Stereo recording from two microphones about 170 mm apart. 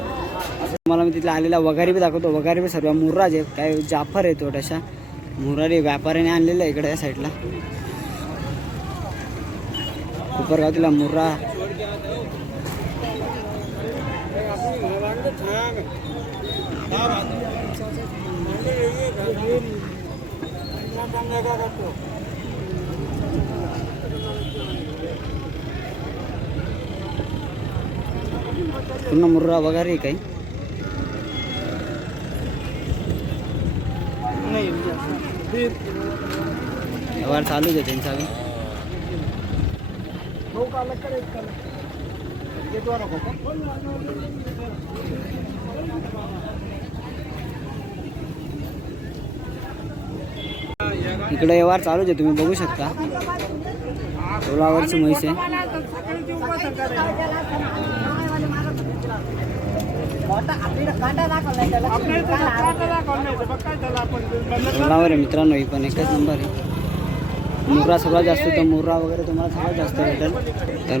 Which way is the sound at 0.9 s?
5° right (ahead or behind).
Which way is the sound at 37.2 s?
Centre (ahead or behind).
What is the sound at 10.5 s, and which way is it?
Speech, 5° right (ahead or behind).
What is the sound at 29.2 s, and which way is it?
Speech, 5° left (ahead or behind).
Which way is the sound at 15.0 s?
50° right (ahead or behind).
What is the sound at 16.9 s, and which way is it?
Speech, 55° right (ahead or behind).